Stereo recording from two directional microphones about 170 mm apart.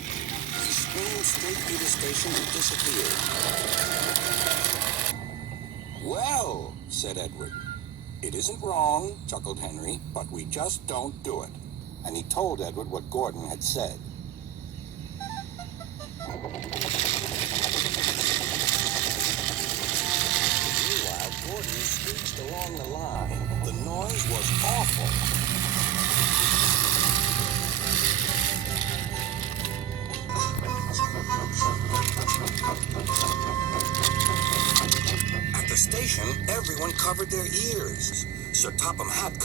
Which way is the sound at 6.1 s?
55° left (ahead or behind).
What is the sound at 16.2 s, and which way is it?
Sewing machine, 20° left (ahead or behind).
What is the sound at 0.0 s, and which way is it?
Music, 45° left (ahead or behind).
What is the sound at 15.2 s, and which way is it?
Vehicle, 15° left (ahead or behind).